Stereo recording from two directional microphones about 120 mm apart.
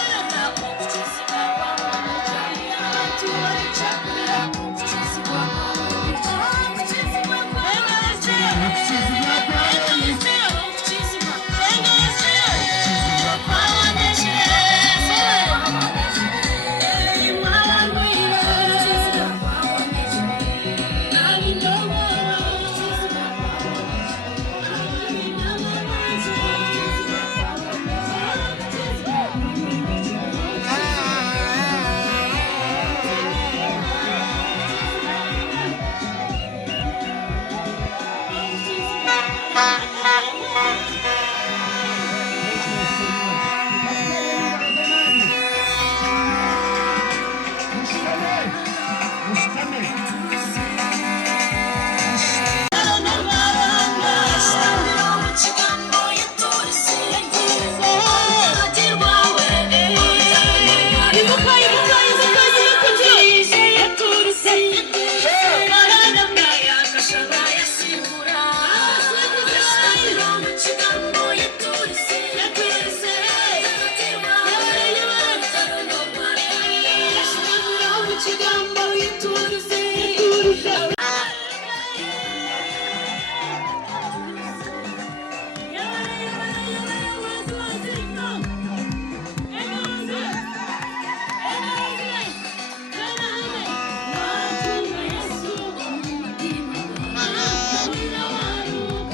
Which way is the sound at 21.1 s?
30° right (ahead or behind).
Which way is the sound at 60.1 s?
20° left (ahead or behind).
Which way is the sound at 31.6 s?
60° right (ahead or behind).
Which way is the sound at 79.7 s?
25° left (ahead or behind).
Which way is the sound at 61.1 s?
55° left (ahead or behind).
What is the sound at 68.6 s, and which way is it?
Music, 40° left (ahead or behind).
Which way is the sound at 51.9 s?
20° right (ahead or behind).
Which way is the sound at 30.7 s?
5° right (ahead or behind).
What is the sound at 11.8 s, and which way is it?
Music, 5° left (ahead or behind).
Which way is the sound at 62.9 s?
15° left (ahead or behind).